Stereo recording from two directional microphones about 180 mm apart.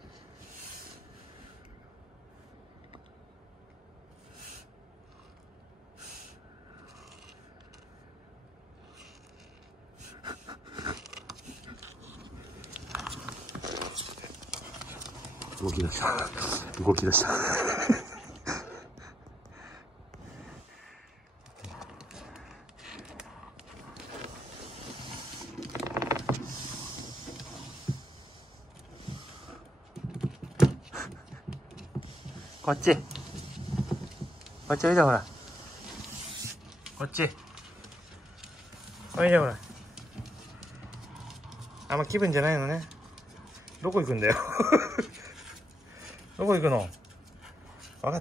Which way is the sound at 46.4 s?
15° right (ahead or behind).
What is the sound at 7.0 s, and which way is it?
Scrape, centre (ahead or behind).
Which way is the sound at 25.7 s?
20° right (ahead or behind).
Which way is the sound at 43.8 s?
15° right (ahead or behind).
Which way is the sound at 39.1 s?
5° right (ahead or behind).